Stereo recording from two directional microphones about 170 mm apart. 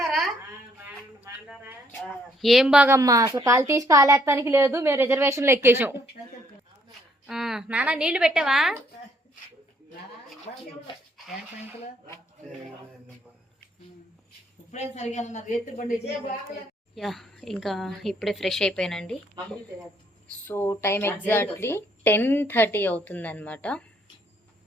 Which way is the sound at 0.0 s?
Centre (ahead or behind).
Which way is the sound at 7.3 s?
Centre (ahead or behind).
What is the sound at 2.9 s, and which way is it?
A woman's voice, 20° right (ahead or behind).